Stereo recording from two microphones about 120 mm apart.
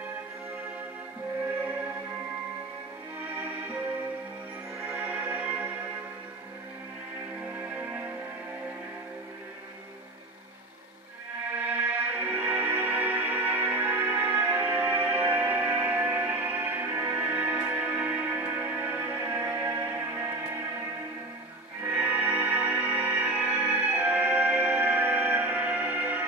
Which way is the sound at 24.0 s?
15° right (ahead or behind).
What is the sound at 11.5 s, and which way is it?
Music, 15° right (ahead or behind).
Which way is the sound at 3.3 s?
15° right (ahead or behind).